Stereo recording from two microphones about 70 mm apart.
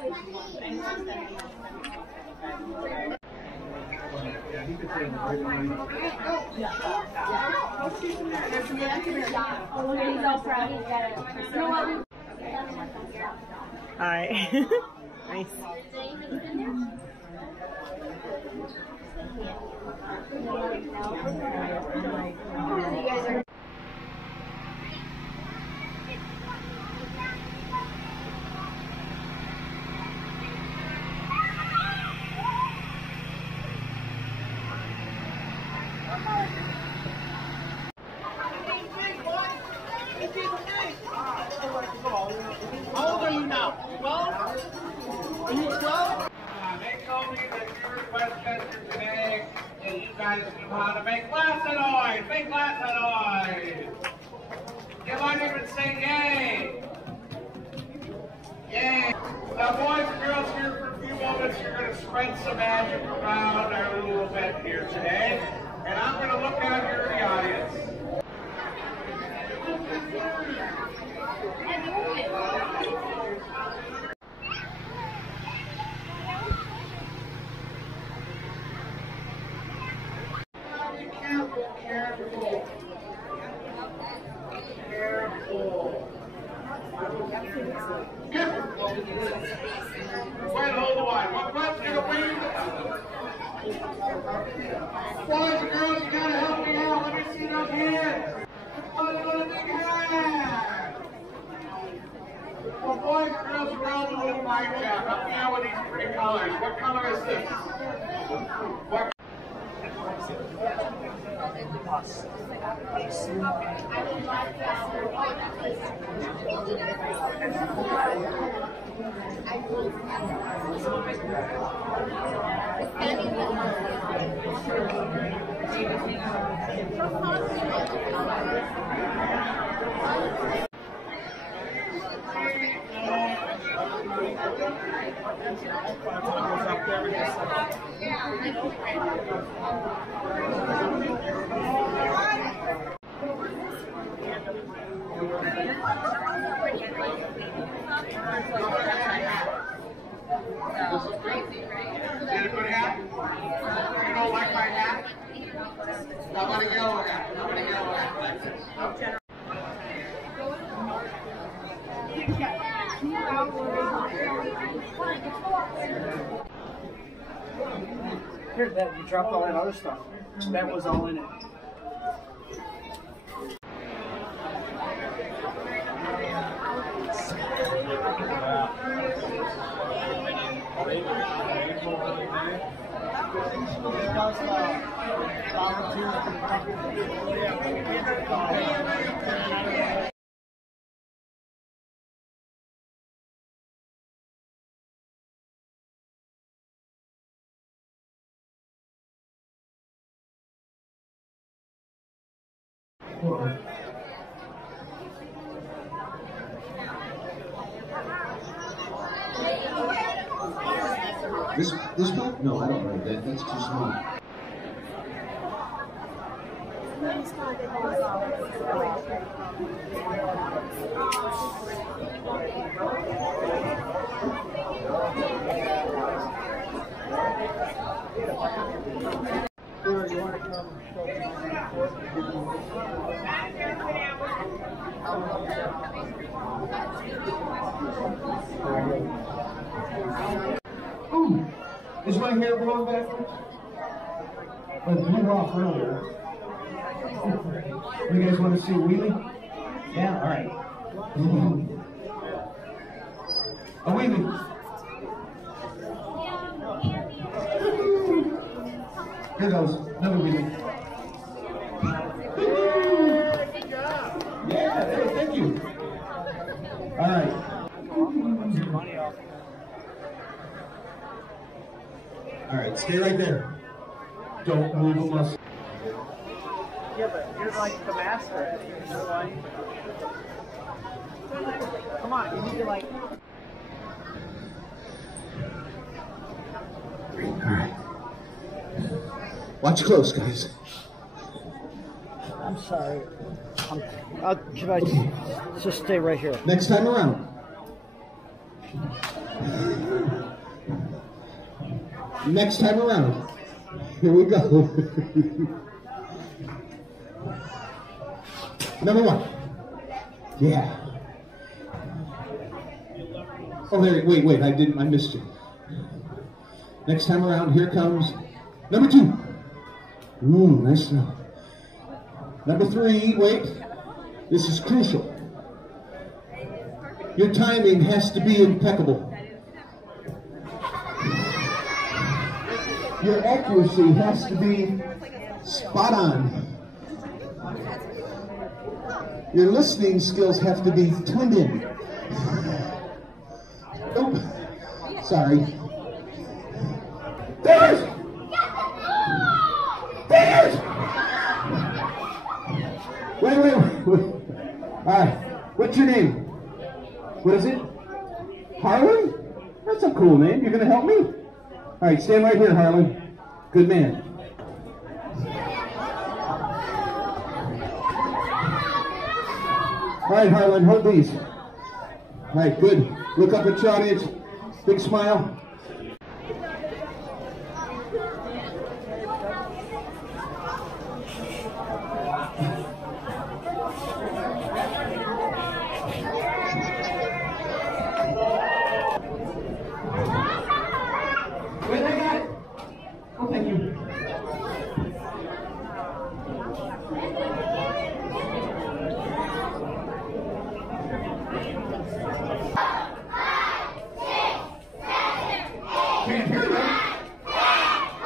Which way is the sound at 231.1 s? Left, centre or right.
Right.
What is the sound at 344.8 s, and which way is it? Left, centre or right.
Speech, right.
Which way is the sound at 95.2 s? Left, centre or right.
Left.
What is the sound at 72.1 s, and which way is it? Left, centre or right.
Chatter, centre.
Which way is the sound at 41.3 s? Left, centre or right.
Centre.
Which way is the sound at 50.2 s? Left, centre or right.
Centre.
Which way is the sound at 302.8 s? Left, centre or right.
Right.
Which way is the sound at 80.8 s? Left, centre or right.
Centre.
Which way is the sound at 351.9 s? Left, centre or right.
Centre.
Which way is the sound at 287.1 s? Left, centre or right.
Right.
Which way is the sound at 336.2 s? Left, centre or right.
Right.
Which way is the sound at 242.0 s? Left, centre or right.
Right.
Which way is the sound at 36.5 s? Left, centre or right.
Left.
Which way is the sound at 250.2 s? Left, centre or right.
Centre.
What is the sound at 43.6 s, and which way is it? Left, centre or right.
Chatter, centre.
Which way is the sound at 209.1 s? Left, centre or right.
Right.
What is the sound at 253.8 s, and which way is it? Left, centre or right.
Speech, centre.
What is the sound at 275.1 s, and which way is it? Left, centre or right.
A man's voice, centre.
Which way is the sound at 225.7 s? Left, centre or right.
Centre.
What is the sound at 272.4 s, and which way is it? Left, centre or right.
Speech, right.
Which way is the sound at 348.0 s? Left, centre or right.
Centre.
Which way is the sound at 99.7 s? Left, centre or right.
Left.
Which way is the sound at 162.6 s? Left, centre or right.
Centre.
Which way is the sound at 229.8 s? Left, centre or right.
Left.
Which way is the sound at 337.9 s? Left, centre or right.
Right.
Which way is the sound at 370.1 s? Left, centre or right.
Right.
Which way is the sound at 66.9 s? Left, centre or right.
Left.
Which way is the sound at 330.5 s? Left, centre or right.
Centre.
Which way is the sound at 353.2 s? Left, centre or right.
Right.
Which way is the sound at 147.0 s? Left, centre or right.
Right.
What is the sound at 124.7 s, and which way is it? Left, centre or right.
Speech, left.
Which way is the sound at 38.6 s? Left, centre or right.
Left.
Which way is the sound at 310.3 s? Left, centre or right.
Right.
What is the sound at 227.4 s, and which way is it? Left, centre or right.
Chatter, right.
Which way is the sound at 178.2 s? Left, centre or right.
Left.